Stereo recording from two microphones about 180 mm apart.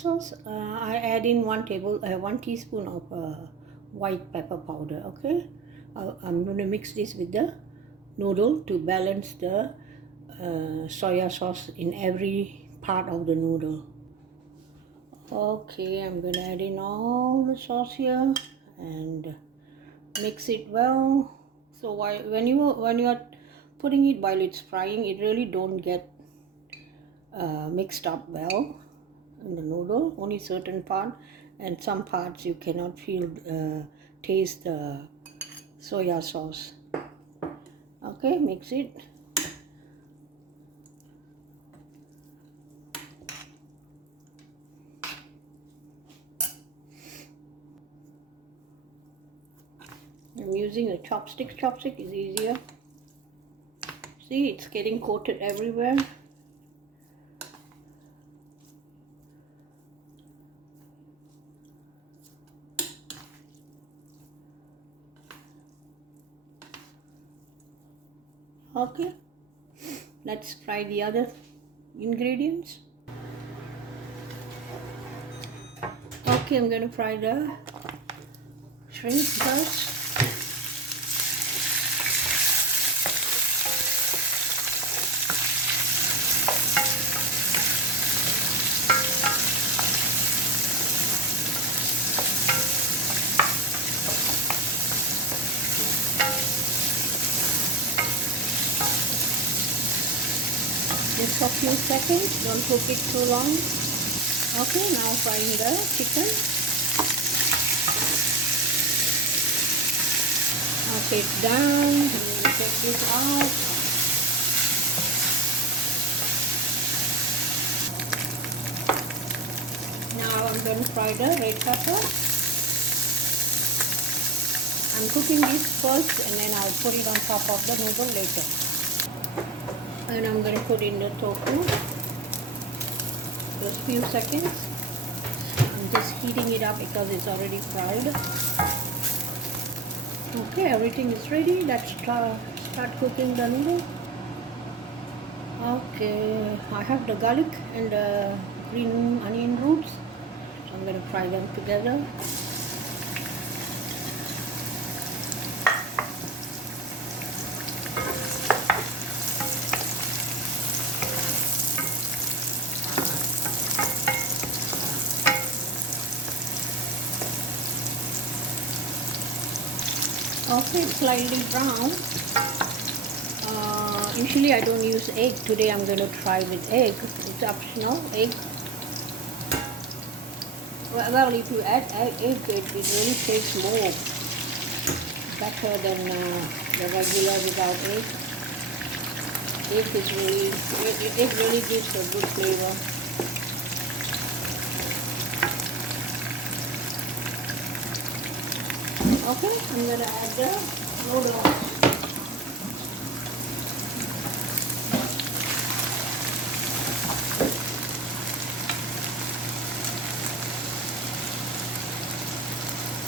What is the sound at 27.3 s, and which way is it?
A woman's voice, 60° right (ahead or behind).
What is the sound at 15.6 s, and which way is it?
Cutlery, 60° right (ahead or behind).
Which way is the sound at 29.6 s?
60° right (ahead or behind).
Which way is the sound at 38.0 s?
55° right (ahead or behind).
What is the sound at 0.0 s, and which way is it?
Speech, 40° right (ahead or behind).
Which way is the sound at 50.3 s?
50° right (ahead or behind).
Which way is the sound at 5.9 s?
40° right (ahead or behind).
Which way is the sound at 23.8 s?
60° right (ahead or behind).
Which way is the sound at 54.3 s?
50° right (ahead or behind).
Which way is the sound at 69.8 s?
55° right (ahead or behind).